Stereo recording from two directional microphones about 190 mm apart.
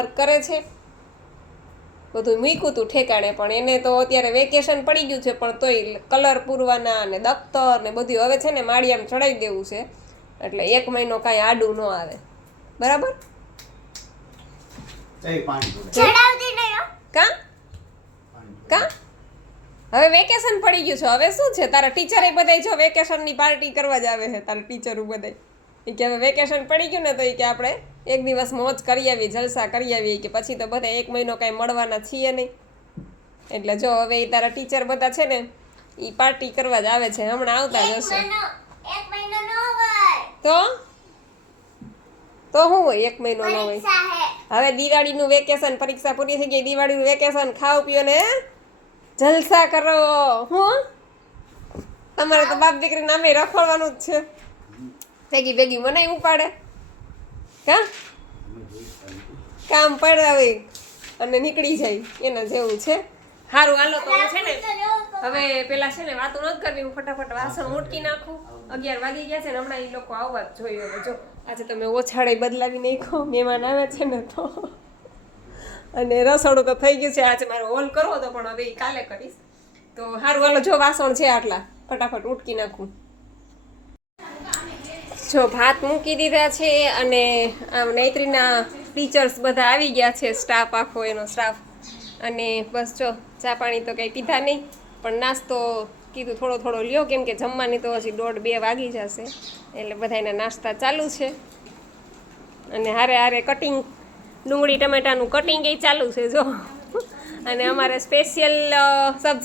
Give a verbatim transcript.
કરે છે, બધું મૂક્યું હતું ઠેકાણે, પણ એને તો અત્યારે વેકેશન પડી ગયું છે, પણ તોય કલર પૂરવાના અને દફતર ને બધું હવે છે ને માળિયામાં ચડાવી દેવું છે, એટલે એક મહિનો કાંઈ આડું ન આવે. બરાબર? કા કા હવે વેકેશન પડી ગયું છે, હવે શું છે તારા ટીચરે બધાય જો વેકેશનની પાર્ટી કરવા જ આવે છે, તારા ટીચરો બધાય એ કે હવે વેકેશન પડી ગયું ને તો એ કે આપણે એક દિવસ મોજ કરી આવીએ, જલસા કરી આવીએ, કે પછી તો બધા એક મહિનો કાંઈ મળવાના છીએ નહીં. એટલે જો હવે એ તારા ટીચર બધા છે ને એ પાર્ટી કરવા જ આવે છે, હમણાં આવતા જ હશે. તો તો શું હોય એક મહિનો ન હોય? હવે દિવાળીનું વેકેશન, પરીક્ષા પૂરી થઈ ગઈ, દિવાળીનું વેકેશન, ખાઓ પીઓ ને જલસા કરો. હું તમારે તો બાપ દીકરી નામે રખડવાનું જ છે. ભેગી ભેગી મને ઉપાડે કા કામ પડાવે અને નીકળી જાય એના જેવું છે. સારું હાલો તો છે ને હવે પેલા છે ને વાતો નથી કરવી, હું ફટાફટ વાસણ ઉટકી નાખું. અગિયાર વાગી ગયા છે ને હમણાં એ લોકો આવવા જ જોઈએ. હવે જો આજે તમે ઓછાળે બદલાવી નાખો, મહેમાન આવે છે ને તો, અને રસોડું તો થઈ ગયું છે. આજે મારે હોલ કરવો હતો પણ હવે એ કાલે કરીશ. તો સારું હાલો જો વાસણ છે આટલા ફટાફટ ઉટકી નાખું. જો ભાત મૂકી દીધા છે અને આમ નૈત્રીના ટીચર્સ બધા આવી ગયા છે, સ્ટાફ આખો એનો સ્ટાફ. અને બસ જો ચા પાણી તો કંઈ પીધા નહીં, પણ નાસ્તો કીધું થોડો થોડો લ્યો, કેમ કે જમવાની તો હજી દોઢ બે વાગી જશે, એટલે બધા એના નાસ્તા ચાલુ છે. અને હારે હારે કટિંગ, ડુંગળી ટમેટાનું કટિંગ એ ચાલુ છે જો. અને અમારે સ્પેશિયલ સબ્જી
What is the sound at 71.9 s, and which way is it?
A woman's voice, 10° left (ahead or behind).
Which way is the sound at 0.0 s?
20° left (ahead or behind).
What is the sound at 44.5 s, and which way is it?
A woman's voice, 15° left (ahead or behind).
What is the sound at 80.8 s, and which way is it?
A woman's voice, 20° left (ahead or behind).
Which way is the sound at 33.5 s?
20° left (ahead or behind).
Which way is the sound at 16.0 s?
Centre (ahead or behind).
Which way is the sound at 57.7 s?
20° left (ahead or behind).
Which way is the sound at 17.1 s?
15° left (ahead or behind).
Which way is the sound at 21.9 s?
20° left (ahead or behind).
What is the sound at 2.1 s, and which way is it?
A woman's voice, 20° left (ahead or behind).